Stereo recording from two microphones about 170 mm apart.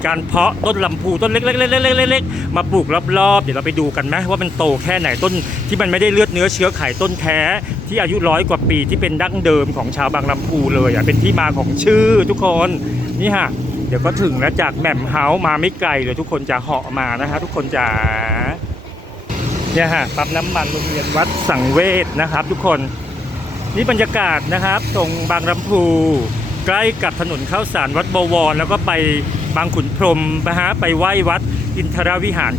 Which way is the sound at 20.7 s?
65° right (ahead or behind).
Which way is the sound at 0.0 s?
5° right (ahead or behind).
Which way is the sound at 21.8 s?
10° right (ahead or behind).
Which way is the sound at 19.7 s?
5° right (ahead or behind).